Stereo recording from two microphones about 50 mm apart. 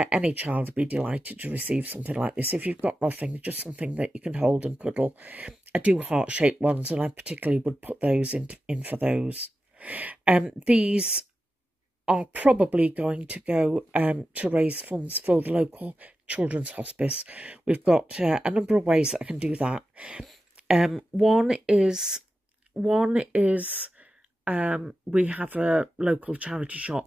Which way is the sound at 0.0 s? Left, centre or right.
Right.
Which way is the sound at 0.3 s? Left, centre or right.
Right.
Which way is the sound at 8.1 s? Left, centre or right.
Right.